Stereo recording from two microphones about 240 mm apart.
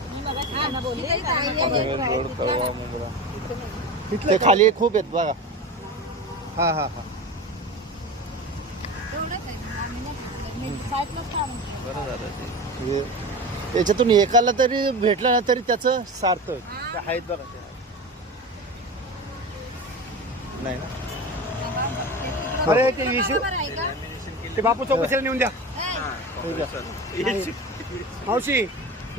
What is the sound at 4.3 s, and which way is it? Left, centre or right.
Speech, right.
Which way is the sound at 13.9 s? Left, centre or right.
Centre.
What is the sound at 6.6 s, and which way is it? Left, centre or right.
Speech, centre.